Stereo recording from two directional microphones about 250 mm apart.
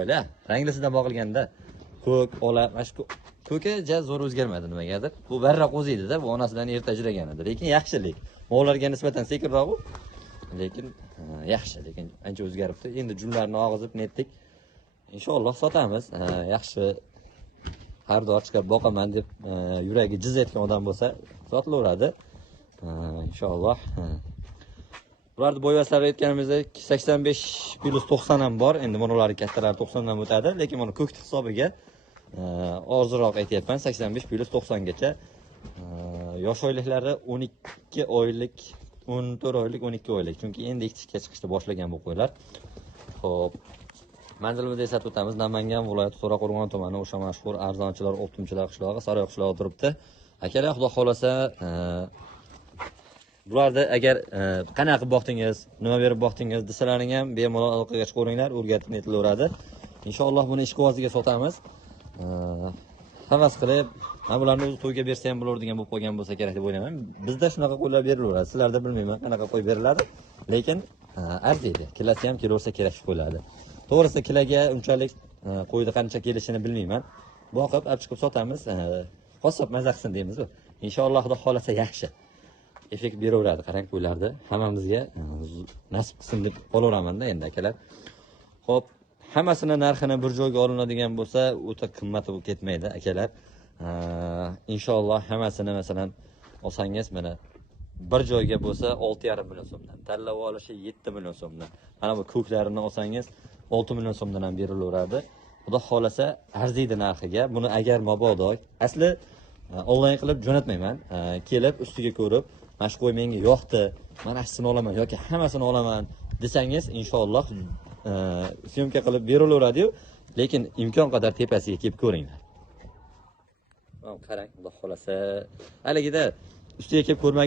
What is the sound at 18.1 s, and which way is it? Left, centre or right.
Speech, centre.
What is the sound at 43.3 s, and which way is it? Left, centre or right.
Speech, right.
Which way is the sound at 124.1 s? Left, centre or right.
Centre.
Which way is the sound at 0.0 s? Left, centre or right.
Centre.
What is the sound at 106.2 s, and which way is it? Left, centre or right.
A man's voice, centre.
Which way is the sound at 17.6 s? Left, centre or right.
Right.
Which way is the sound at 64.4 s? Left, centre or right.
Centre.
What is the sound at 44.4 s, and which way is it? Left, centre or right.
Speech, centre.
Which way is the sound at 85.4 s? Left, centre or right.
Centre.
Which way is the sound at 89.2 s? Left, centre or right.
Centre.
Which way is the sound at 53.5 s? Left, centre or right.
Centre.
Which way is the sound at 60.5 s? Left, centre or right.
Centre.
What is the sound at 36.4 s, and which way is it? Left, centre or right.
A man's voice, centre.